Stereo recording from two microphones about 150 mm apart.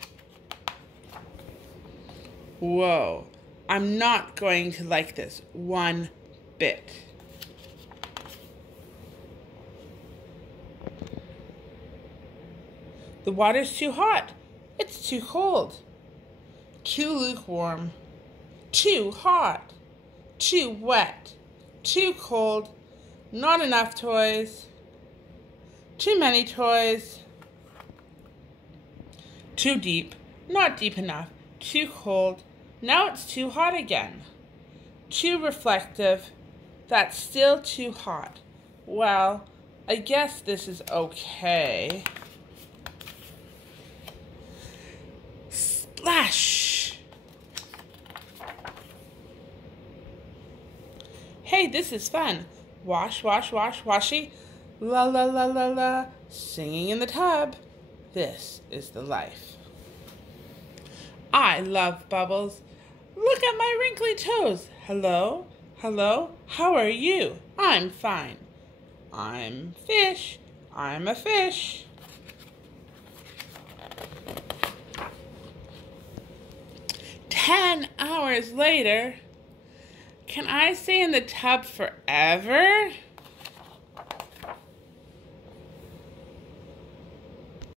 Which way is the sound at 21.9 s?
20° right (ahead or behind).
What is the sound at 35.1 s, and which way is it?
Speech, 5° right (ahead or behind).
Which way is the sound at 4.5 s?
5° right (ahead or behind).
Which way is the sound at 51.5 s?
5° right (ahead or behind).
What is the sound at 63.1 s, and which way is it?
A woman's voice, 5° right (ahead or behind).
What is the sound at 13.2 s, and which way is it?
A woman's voice, 5° right (ahead or behind).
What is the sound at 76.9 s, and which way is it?
Speech, 15° right (ahead or behind).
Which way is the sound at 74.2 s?
5° left (ahead or behind).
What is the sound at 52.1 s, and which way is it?
Speech, 10° right (ahead or behind).